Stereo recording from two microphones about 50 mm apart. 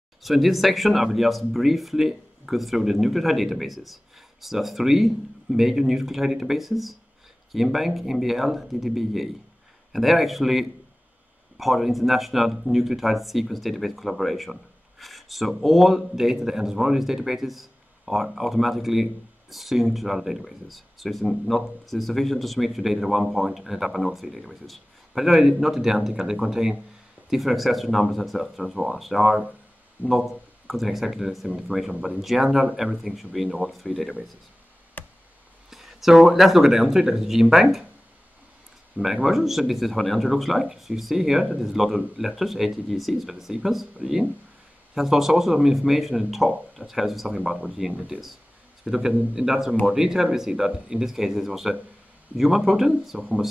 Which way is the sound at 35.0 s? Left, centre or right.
Left.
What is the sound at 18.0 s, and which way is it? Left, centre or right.
Speech, centre.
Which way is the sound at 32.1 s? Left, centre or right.
Centre.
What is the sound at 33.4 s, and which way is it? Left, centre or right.
Speech, right.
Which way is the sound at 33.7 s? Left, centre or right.
Centre.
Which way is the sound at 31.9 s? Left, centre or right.
Right.